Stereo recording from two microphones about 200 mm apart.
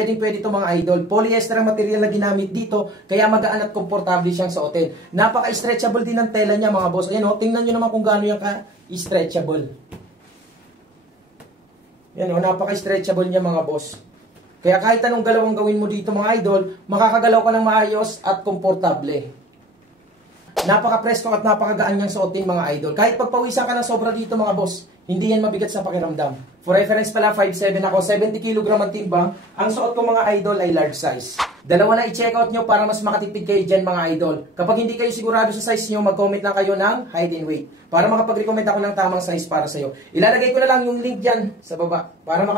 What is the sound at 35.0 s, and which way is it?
Speech, 15° right (ahead or behind).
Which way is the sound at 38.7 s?
15° right (ahead or behind).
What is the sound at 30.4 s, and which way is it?
Speech, 15° right (ahead or behind).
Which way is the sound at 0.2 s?
20° right (ahead or behind).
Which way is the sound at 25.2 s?
20° right (ahead or behind).